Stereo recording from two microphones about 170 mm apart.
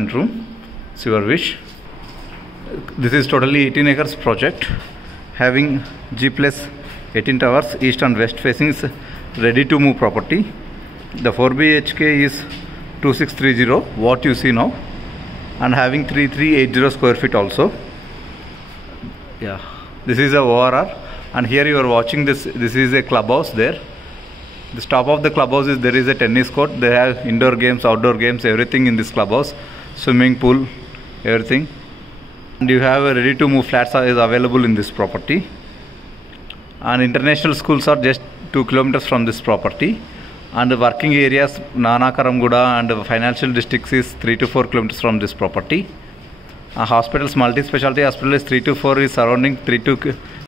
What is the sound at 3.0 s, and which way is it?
A man's voice, centre (ahead or behind).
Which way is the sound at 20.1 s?
5° right (ahead or behind).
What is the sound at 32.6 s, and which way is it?
A man's voice, centre (ahead or behind).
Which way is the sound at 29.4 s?
20° left (ahead or behind).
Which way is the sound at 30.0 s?
Centre (ahead or behind).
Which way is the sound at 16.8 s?
5° right (ahead or behind).